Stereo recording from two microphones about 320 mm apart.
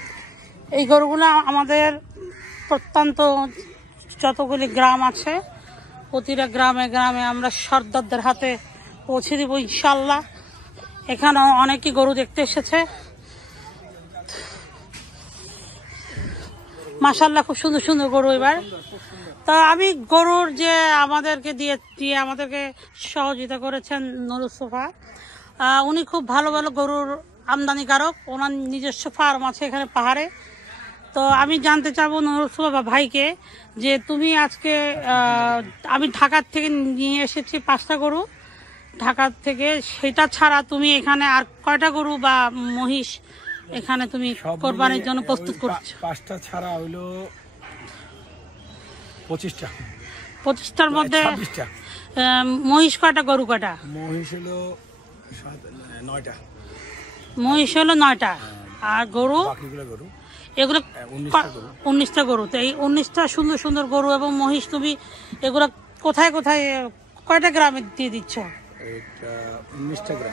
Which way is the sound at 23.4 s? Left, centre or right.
Centre.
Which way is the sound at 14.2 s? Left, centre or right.
Centre.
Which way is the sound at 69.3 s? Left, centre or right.
Right.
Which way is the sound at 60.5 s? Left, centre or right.
Centre.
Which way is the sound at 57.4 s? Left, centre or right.
Centre.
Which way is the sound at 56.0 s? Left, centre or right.
Left.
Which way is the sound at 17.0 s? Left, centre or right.
Centre.